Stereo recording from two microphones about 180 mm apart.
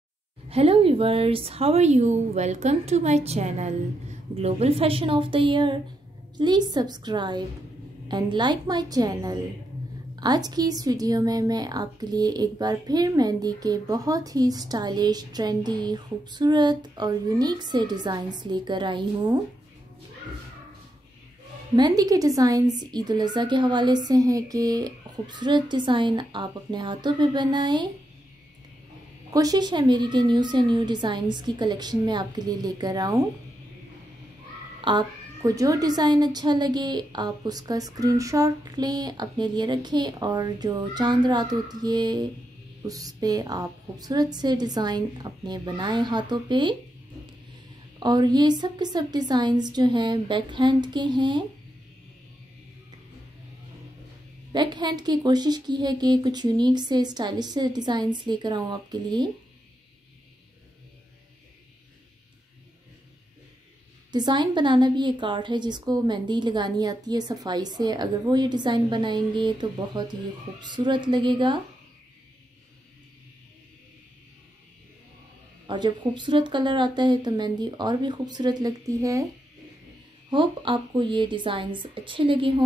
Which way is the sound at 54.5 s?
25° right (ahead or behind).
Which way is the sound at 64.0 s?
25° right (ahead or behind).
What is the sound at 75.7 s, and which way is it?
A woman's voice, 25° right (ahead or behind).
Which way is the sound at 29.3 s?
20° right (ahead or behind).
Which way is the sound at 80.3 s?
25° right (ahead or behind).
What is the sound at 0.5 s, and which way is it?
A woman's voice, 35° right (ahead or behind).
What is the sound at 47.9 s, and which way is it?
A woman's voice, 25° right (ahead or behind).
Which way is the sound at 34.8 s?
25° right (ahead or behind).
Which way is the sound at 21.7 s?
20° right (ahead or behind).